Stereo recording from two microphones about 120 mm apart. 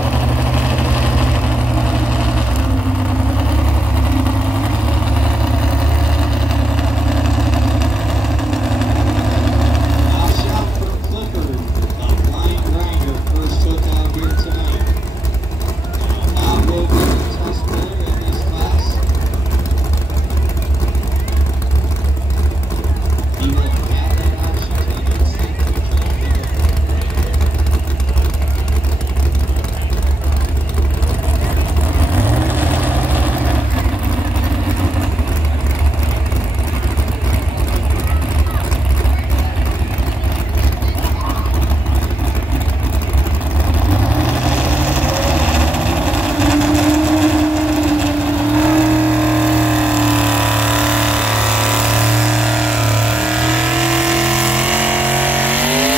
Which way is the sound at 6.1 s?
5° right (ahead or behind).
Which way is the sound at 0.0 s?
15° right (ahead or behind).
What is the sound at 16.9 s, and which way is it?
Roaring cats, 25° left (ahead or behind).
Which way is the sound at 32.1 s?
15° right (ahead or behind).